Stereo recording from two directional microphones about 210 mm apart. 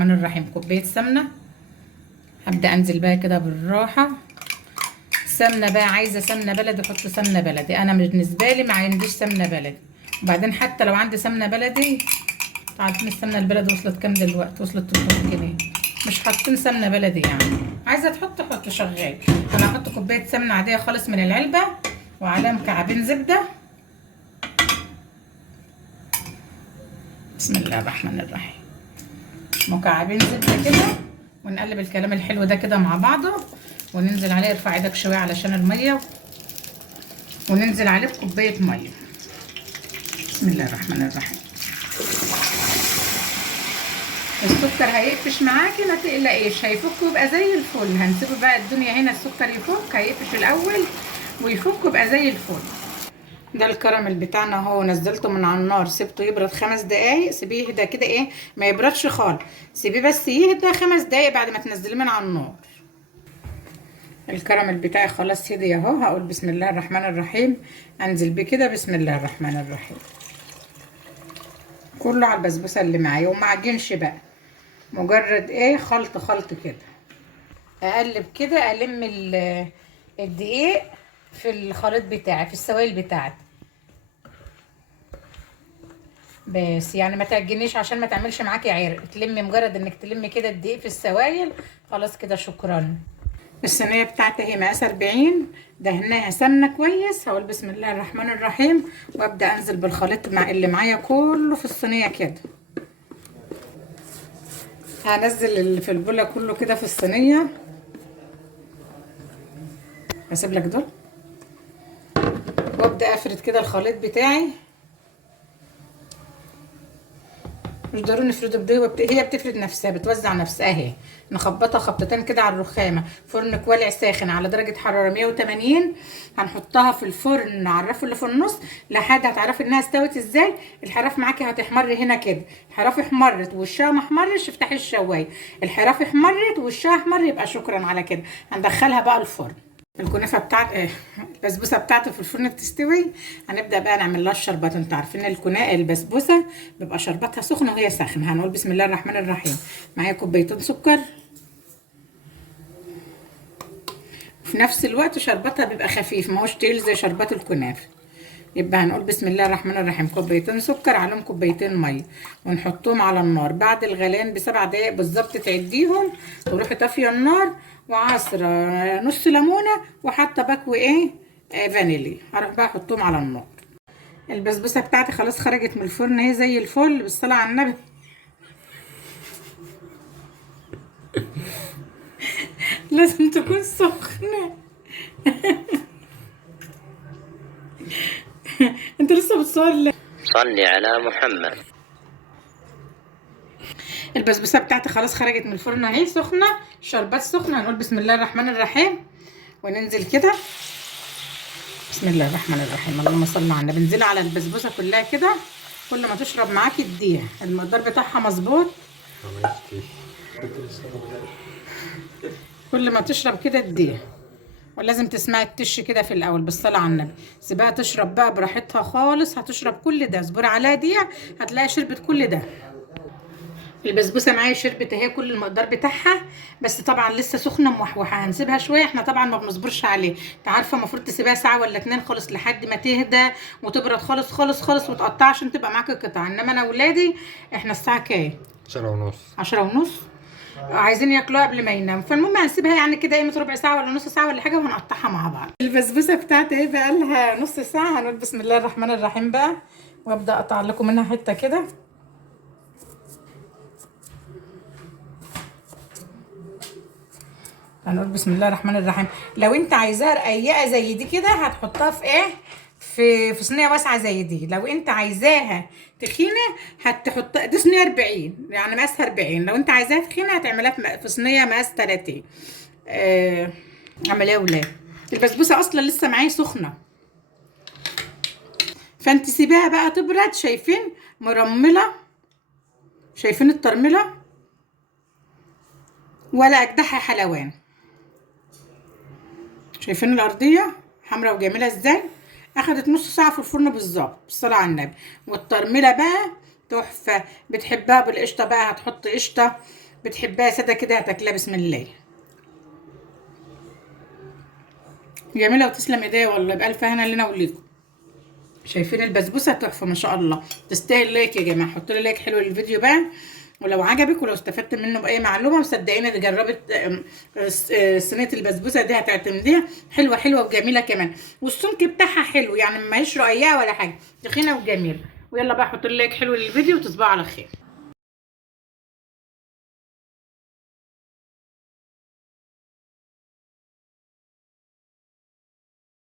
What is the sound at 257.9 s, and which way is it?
A woman's voice, 50° left (ahead or behind).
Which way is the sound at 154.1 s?
40° left (ahead or behind).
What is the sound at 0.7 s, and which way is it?
A woman's voice, 50° right (ahead or behind).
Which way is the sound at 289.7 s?
45° left (ahead or behind).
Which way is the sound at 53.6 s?
50° left (ahead or behind).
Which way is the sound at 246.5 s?
50° left (ahead or behind).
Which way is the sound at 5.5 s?
50° right (ahead or behind).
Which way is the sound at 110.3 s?
45° left (ahead or behind).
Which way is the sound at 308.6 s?
50° left (ahead or behind).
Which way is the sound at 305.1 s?
45° left (ahead or behind).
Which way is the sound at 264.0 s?
50° left (ahead or behind).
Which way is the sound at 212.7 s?
60° left (ahead or behind).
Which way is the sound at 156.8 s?
45° left (ahead or behind).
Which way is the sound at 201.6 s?
Centre (ahead or behind).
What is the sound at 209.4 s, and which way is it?
Speech, centre (ahead or behind).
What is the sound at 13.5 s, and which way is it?
A woman's voice, 45° right (ahead or behind).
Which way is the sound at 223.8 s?
30° left (ahead or behind).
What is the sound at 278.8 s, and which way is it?
A woman's voice, 50° left (ahead or behind).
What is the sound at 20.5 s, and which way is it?
A woman's voice, 50° right (ahead or behind).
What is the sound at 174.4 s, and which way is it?
Speech, 50° left (ahead or behind).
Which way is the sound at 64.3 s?
45° left (ahead or behind).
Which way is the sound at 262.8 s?
50° left (ahead or behind).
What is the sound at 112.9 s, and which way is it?
Speech, 50° left (ahead or behind).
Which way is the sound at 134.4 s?
45° left (ahead or behind).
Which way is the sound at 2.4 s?
50° right (ahead or behind).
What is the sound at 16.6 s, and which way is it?
A woman's voice, 45° right (ahead or behind).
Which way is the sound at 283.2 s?
50° left (ahead or behind).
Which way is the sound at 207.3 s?
Centre (ahead or behind).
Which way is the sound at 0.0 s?
50° right (ahead or behind).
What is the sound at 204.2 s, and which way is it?
Speech, centre (ahead or behind).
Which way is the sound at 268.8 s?
55° left (ahead or behind).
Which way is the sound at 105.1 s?
35° left (ahead or behind).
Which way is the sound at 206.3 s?
60° left (ahead or behind).